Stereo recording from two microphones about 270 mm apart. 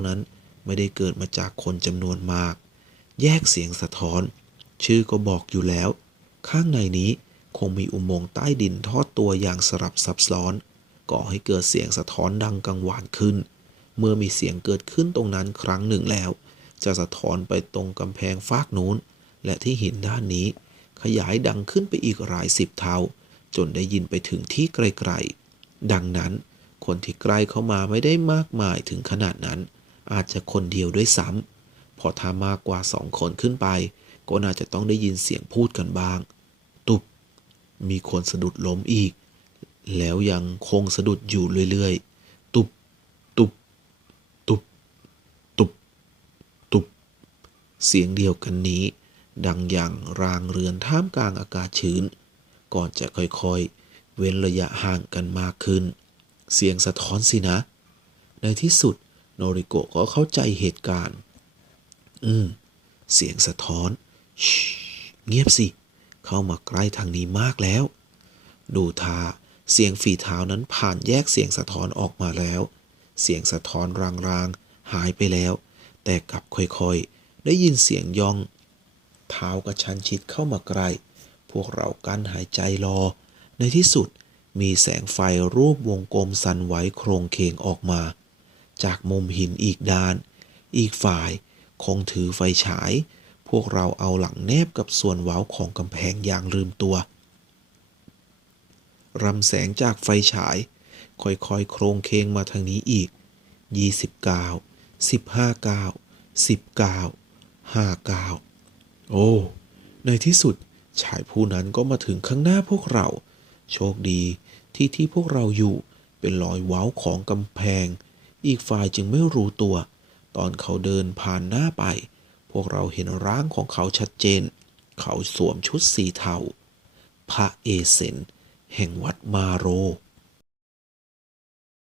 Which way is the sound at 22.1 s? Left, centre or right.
Right.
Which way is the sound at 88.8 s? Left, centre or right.
Right.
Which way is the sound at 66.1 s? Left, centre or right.
Right.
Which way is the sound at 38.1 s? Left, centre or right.
Right.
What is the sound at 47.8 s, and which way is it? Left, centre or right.
Speech, right.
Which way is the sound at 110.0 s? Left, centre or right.
Right.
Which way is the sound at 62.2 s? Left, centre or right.
Centre.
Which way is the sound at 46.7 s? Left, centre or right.
Right.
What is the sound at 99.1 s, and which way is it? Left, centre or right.
Speech, right.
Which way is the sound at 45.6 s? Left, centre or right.
Right.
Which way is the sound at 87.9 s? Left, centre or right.
Right.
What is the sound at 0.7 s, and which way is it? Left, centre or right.
Speech, right.